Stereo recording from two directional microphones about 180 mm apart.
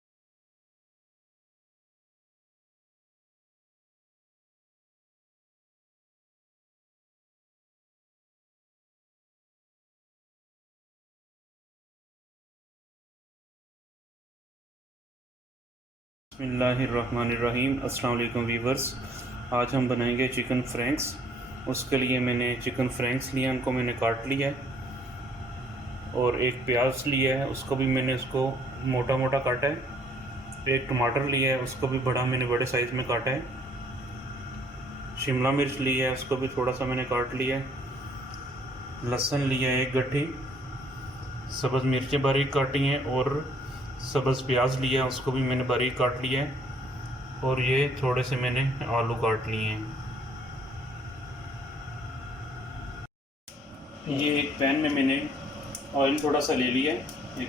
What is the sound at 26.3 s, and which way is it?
Speech, 15° right (ahead or behind).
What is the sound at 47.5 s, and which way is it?
Speech, centre (ahead or behind).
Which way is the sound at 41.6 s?
Centre (ahead or behind).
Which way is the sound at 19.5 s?
15° right (ahead or behind).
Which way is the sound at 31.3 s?
20° right (ahead or behind).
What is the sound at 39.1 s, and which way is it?
Speech, 10° right (ahead or behind).